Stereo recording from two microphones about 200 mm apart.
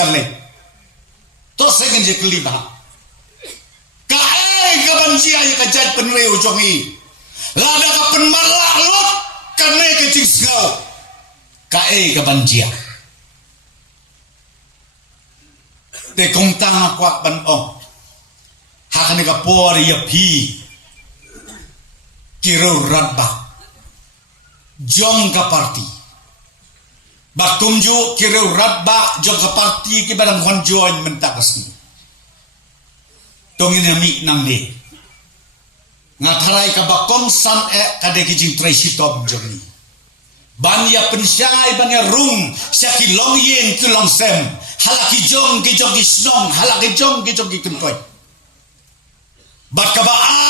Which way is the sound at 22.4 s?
45° left (ahead or behind).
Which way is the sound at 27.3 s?
50° left (ahead or behind).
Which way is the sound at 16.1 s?
50° left (ahead or behind).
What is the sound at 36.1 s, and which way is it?
A man's voice, 45° left (ahead or behind).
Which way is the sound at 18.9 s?
50° left (ahead or behind).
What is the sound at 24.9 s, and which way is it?
Music, 45° left (ahead or behind).